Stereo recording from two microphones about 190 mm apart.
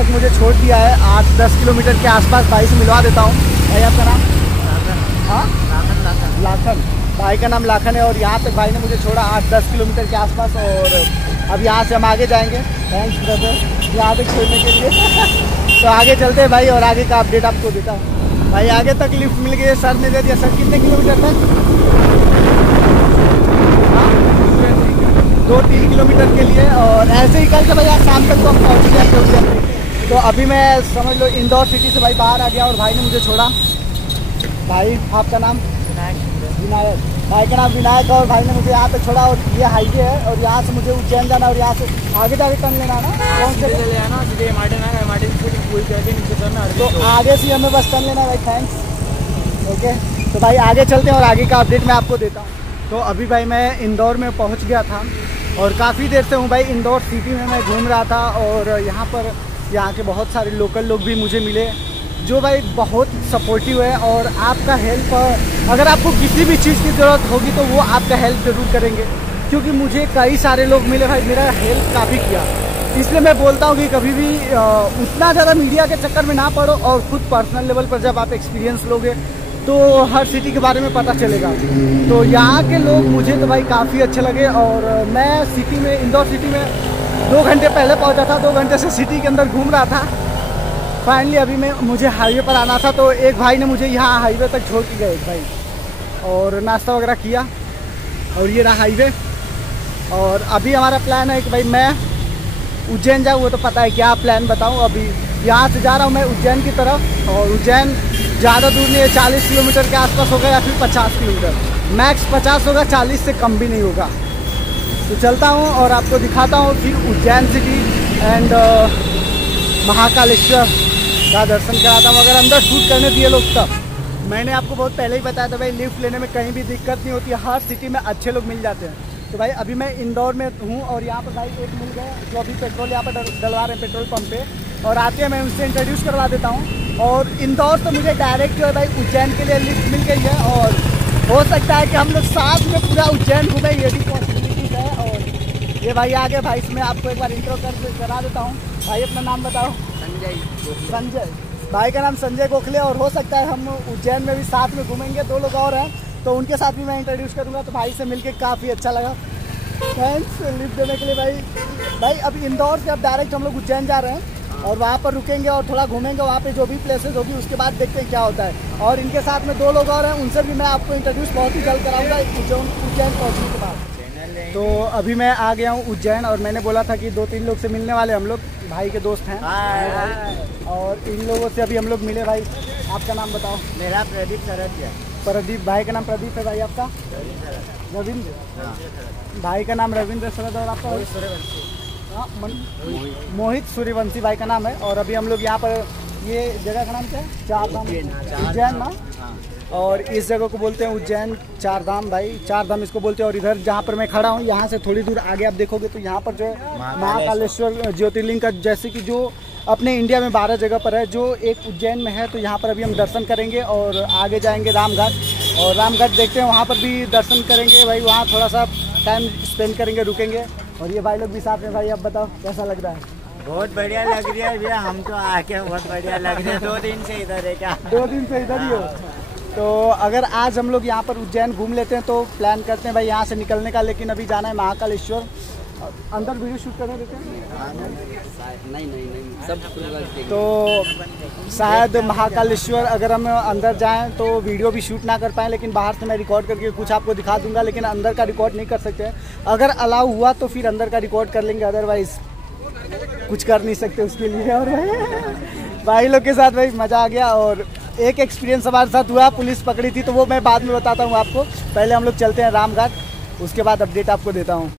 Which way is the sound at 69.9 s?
10° right (ahead or behind).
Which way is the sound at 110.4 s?
Centre (ahead or behind).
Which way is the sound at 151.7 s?
15° right (ahead or behind).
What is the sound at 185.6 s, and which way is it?
Speech, 10° left (ahead or behind).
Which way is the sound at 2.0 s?
5° right (ahead or behind).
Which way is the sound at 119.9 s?
5° right (ahead or behind).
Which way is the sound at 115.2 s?
15° right (ahead or behind).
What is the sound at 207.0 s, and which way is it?
Speech, 20° right (ahead or behind).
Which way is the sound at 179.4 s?
10° right (ahead or behind).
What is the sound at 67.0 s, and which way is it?
A man's voice, 5° right (ahead or behind).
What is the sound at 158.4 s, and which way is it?
Speech, 15° right (ahead or behind).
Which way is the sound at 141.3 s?
5° right (ahead or behind).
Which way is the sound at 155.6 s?
15° right (ahead or behind).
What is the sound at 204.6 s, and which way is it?
Speech, 60° right (ahead or behind).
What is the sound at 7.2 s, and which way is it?
Speech, 5° left (ahead or behind).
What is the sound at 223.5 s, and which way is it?
Speech, 15° right (ahead or behind).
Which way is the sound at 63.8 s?
10° right (ahead or behind).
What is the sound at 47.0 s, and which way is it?
Speech, 20° right (ahead or behind).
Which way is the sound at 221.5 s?
Centre (ahead or behind).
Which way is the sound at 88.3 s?
10° right (ahead or behind).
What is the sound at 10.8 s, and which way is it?
Speech, 60° left (ahead or behind).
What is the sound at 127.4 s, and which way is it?
Speech, 10° right (ahead or behind).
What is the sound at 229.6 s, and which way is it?
Speech, 5° left (ahead or behind).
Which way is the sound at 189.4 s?
10° left (ahead or behind).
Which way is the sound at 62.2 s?
5° right (ahead or behind).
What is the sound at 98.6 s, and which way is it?
Speech, 55° right (ahead or behind).